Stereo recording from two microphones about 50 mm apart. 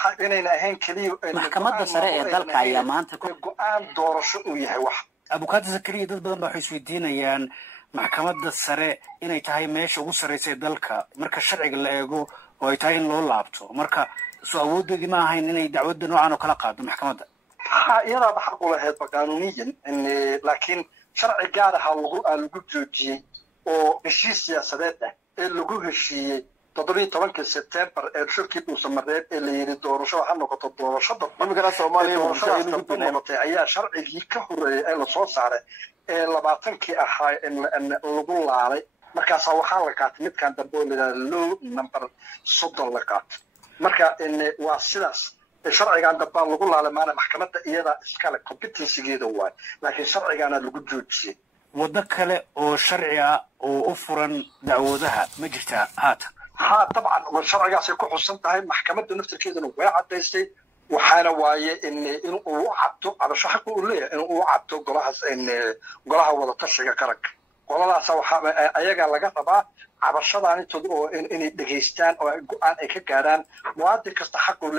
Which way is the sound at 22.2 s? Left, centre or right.
Left.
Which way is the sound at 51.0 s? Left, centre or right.
Left.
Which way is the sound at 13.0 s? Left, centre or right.
Left.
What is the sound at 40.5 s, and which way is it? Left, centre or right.
A man's voice, left.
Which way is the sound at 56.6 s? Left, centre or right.
Right.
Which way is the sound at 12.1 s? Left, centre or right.
Left.